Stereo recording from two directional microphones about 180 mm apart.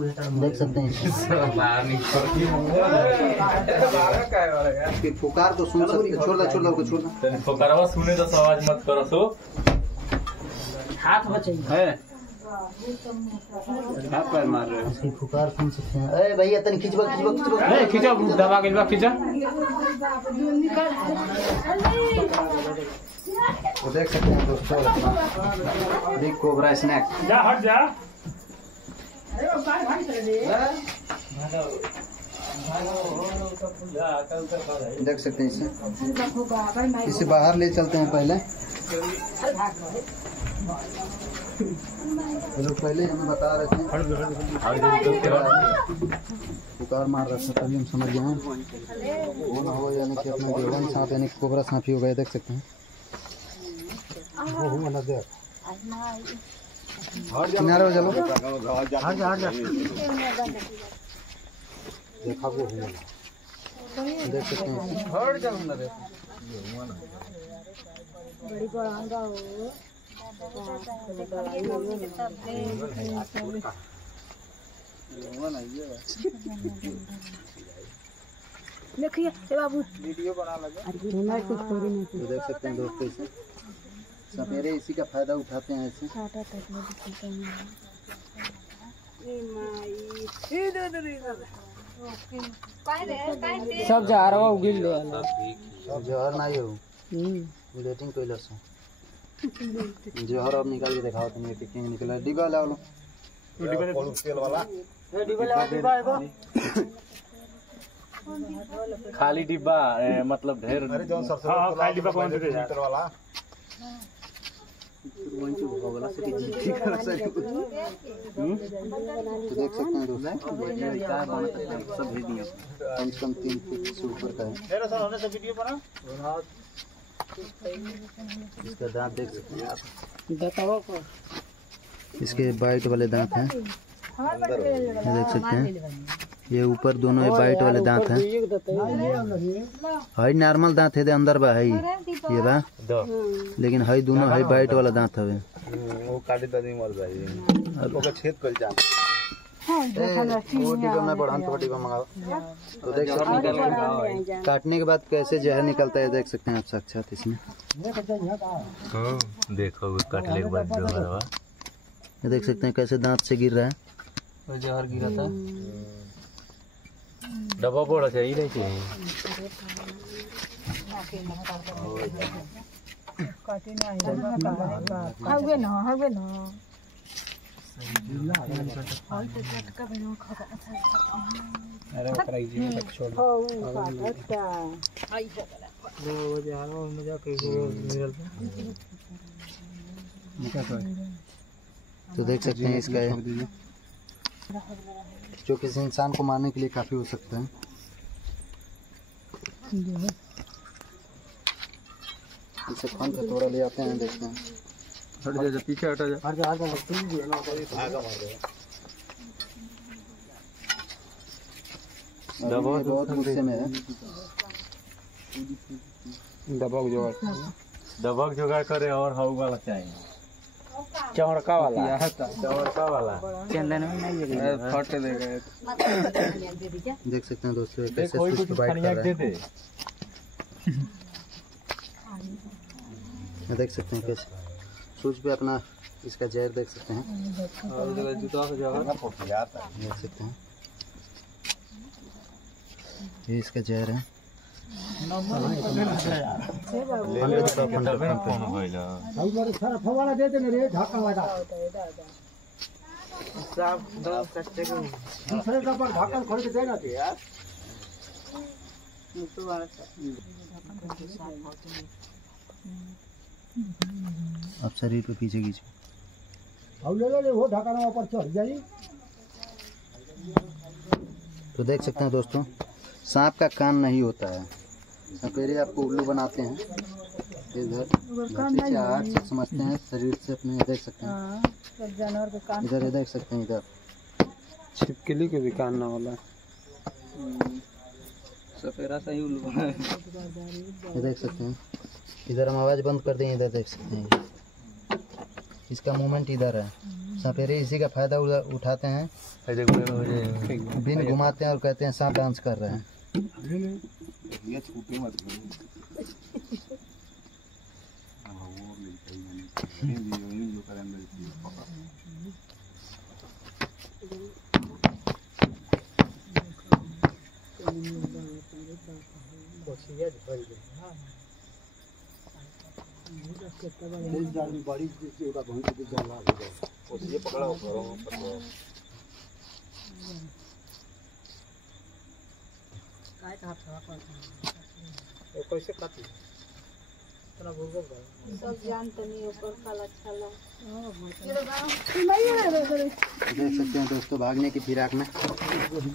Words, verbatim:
देख सकते हैं इसकी पुकार तो सुन सकते। छोड़ दो छोड़ दो छोड़ दो पुकारवा सुने तो आवाज मत करो। तो हाथ बचाइए है हाथ पैर मार रहे हो। इसकी पुकार सुन सकते हैं। ए भैया तनी खिंचवा खिंचवा खिंचवा ए खिंचा दबा के बा खिंचा तो देख सकते हैं दोस्तों बिग कोबरा स्नैक। जा हट जा देख सकते हैं इसे इसे बाहर ले चलते हैं। पहले लोग पहले हमें बता रहे थे पुकार मार रहा था तभी हम समझ गए हैं वो ना हो यानी कि अपना देवन सांप यानी कोबरा सांप ही हो गया। देख सकते हैं किनारे हो चलो देखा वो देख सकते हैं देखिए बाबू वीडियो बना लगे देख सकते हैं दोस्तों इसे सपेरे इसी का फायदा उठाते हैं ऐसे। सब जा रहा हो गिल सब जहर नहीं हो लेटिंग कोई लसो जहर अब निकाल के दिखाओ तुम। एक किंग निकला डिब्बा ला लो डिब्बा तेल वाला ए डिब्बा ला डिब्बा है खाली डिब्बा मतलब ढेर। अरे जोन सबसे हां खाली डिब्बा कौन दे लीटर वाला वहीं से होगा से जीती कर सके। हम तो देख सकते हैं दोस्तों क्या बना सब भेज दिया कम से कम तीन फीट से ऊपर का है। मेरा सर होने से वीडियो बना इसका दांत देख सकते हैं आप बताओ को इसके बाइट वाले दांत हैं देख सकते हैं। ये ऊपर दोनों ये बाइट वाले दांत हैं हाई नॉर्मल दांत है अंदर बा है ये बा लेकिन हाई दोनों हाई बाइट वाला दांत है वो काटे तनी मर जाई अब ओका छेद कर जा वो डिब्बा में बढ़ान तो डिब्बा मंगाओ तो देख सकते हैं काटने के बाद कैसे जहर निकलता है। देख सकते हैं आप साक्षात इसमें हां देखो काटने के बाद जहर है ये देख सकते हैं कैसे दांत से गिर रहा है वो जहर गिरा था। डब्बा बड़ा चाहिए नहीं चाहिए काटे ना हावे ना हावे ना अरे कराइए छोड़ हो अच्छा आई वो जा रहा हूं मजा के मिरल क्या कर तो देख सकते हैं इसका जो किसी इंसान को मारने के लिए काफ़ी हो सकता है। इसे खान का थोड़ा ले आते हैं, देखते हैं। हट जा, पीछे हटा जा। हट जा, हट जा, तुम भी है ना, भागा मार दे। दबाव बहुत गुस्से में है। दबाव जुगाड़ दबाव जुगाड़ करे और हाउ वाला चाहिए, चौड़का वाला चौड़का वाला चंदन में नहीं है, फट देगा। देख सकते हैं दोस्तों कैसे फिश बाइट कर रहा है। देख सकते हैं कैसे सूच पे अपना इसका जहर देख सकते हैं। देख सकते हैं ये इसका जहर है। अब शरीर पे पीछे खींचो, वो ढाका ऊपर चढ़ जाइए। तो देख सकते हैं दोस्तों सांप का कान नहीं होता है, सपेरे आपको उल्लू बनाते हैं। इधर से हाथ से समझते हैं, शरीर से अपने देख सकते हैं। जानवर का कान इधर देख सकते हैं, इधर छिपकली के भी कान ना होला, सपेरा सही उल्लू बना है। ये देख सकते हैं, इधर हम आवाज़ बंद कर दें, इधर देख सकते हैं इसका मूवमेंट इधर है। सपेरे इसी का फायदा उठाते हैं, बिन घुमाते हैं और कहते हैं सांप डांस कर रहे हैं। कैसे काटी इतना भूगो सब जानते नहीं ऊपर काला छाला। देख सकते हैं दोस्तों भागने की फिराक में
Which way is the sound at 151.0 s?
25° left (ahead or behind).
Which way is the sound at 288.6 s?
Centre (ahead or behind).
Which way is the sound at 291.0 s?
25° left (ahead or behind).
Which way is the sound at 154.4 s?
35° left (ahead or behind).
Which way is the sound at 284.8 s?
Centre (ahead or behind).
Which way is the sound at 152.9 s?
20° left (ahead or behind).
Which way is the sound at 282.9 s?
25° left (ahead or behind).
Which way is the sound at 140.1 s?
70° left (ahead or behind).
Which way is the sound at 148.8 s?
10° left (ahead or behind).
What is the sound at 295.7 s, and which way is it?
Speech, 45° left (ahead or behind).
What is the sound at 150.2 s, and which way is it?
Speech, 10° left (ahead or behind).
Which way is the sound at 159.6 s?
10° left (ahead or behind).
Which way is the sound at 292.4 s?
50° left (ahead or behind).